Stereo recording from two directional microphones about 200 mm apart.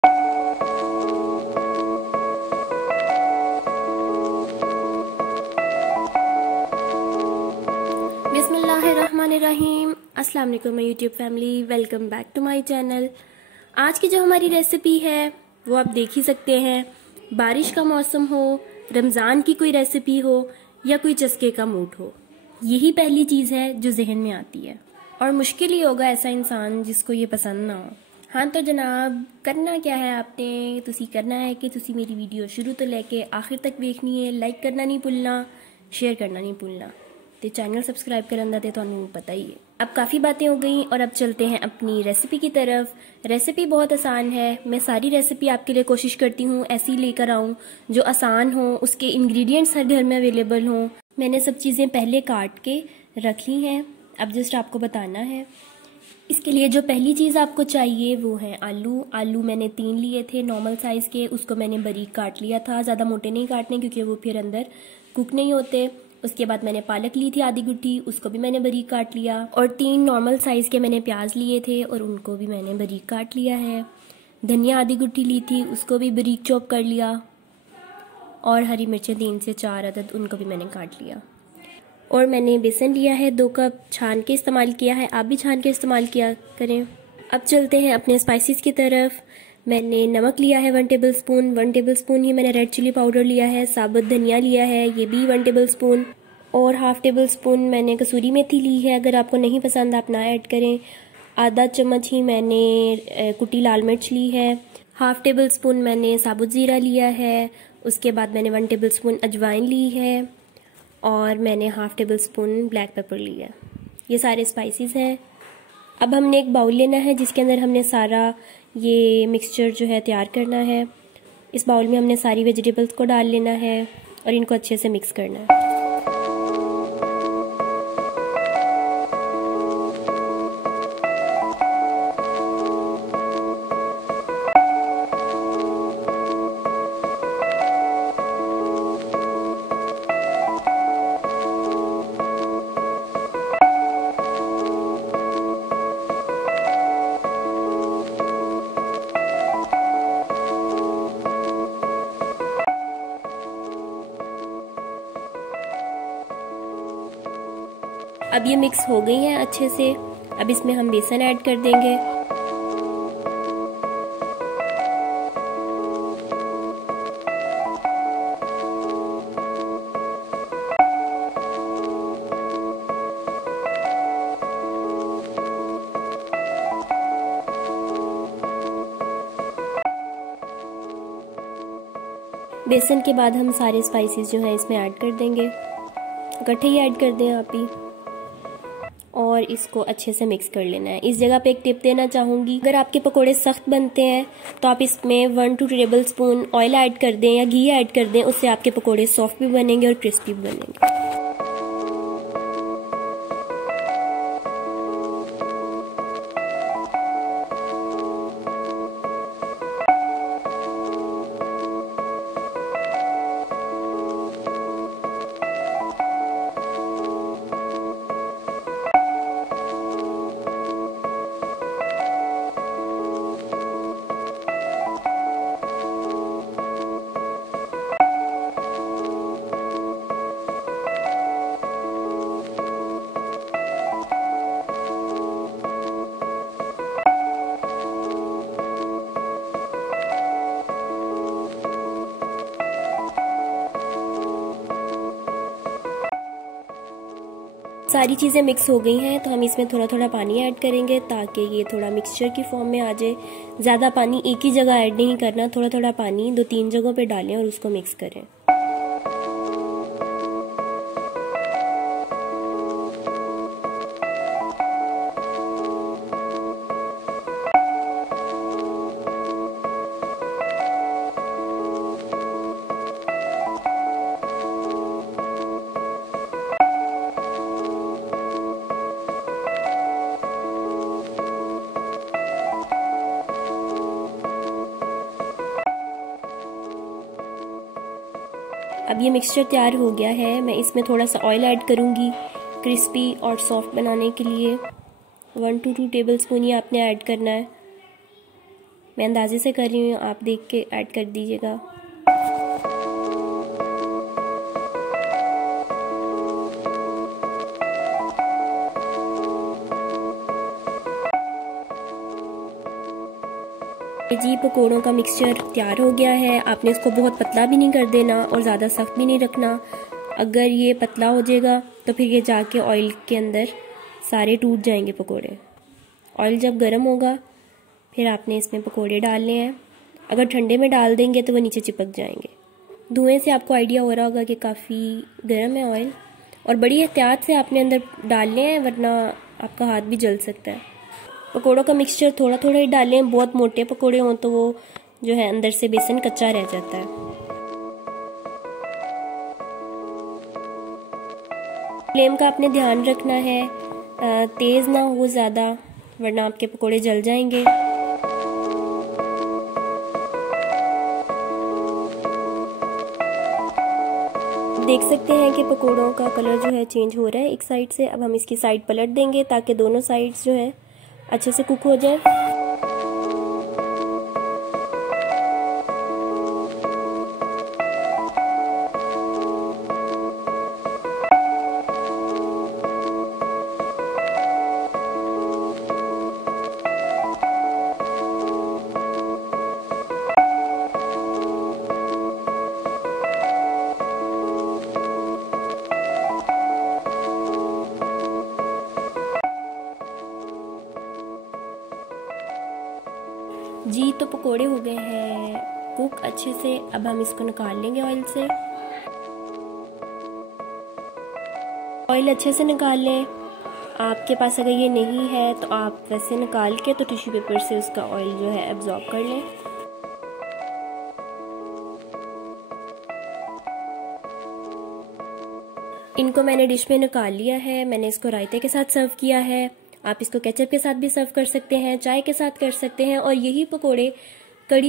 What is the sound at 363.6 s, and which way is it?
Music, centre (ahead or behind).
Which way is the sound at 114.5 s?
55° right (ahead or behind).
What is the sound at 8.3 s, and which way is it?
Music, 55° right (ahead or behind).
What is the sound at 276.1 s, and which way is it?
Music, centre (ahead or behind).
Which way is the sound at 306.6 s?
Centre (ahead or behind).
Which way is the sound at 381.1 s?
Centre (ahead or behind).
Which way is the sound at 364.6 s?
35° right (ahead or behind).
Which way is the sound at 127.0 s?
Centre (ahead or behind).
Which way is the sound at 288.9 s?
45° right (ahead or behind).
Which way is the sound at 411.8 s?
40° right (ahead or behind).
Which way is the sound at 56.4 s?
40° right (ahead or behind).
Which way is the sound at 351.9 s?
45° right (ahead or behind).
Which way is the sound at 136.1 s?
Centre (ahead or behind).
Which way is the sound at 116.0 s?
40° right (ahead or behind).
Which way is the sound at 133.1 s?
Centre (ahead or behind).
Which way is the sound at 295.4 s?
40° right (ahead or behind).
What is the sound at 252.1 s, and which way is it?
A woman's voice, 40° right (ahead or behind).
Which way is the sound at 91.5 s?
55° right (ahead or behind).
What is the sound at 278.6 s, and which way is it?
Music, centre (ahead or behind).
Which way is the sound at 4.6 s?
Centre (ahead or behind).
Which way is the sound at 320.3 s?
45° right (ahead or behind).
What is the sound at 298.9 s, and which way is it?
Speech, 45° right (ahead or behind).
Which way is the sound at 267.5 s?
Centre (ahead or behind).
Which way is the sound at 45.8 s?
50° right (ahead or behind).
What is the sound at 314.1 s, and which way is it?
Speech, 45° right (ahead or behind).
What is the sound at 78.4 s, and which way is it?
Speech, 50° right (ahead or behind).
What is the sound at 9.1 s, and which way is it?
A woman's voice, 55° right (ahead or behind).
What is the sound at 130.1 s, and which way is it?
Music, centre (ahead or behind).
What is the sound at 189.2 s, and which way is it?
A woman's voice, 40° right (ahead or behind).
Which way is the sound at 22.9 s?
50° right (ahead or behind).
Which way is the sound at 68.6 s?
40° right (ahead or behind).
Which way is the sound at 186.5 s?
45° right (ahead or behind).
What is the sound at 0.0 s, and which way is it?
Music, centre (ahead or behind).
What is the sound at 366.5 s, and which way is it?
A woman's voice, 35° right (ahead or behind).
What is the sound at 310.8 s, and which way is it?
Music, centre (ahead or behind).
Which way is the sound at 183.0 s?
45° right (ahead or behind).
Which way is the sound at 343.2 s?
35° right (ahead or behind).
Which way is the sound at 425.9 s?
50° right (ahead or behind).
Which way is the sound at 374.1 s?
Centre (ahead or behind).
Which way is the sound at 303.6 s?
Centre (ahead or behind).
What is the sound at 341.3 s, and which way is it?
Speech, 40° right (ahead or behind).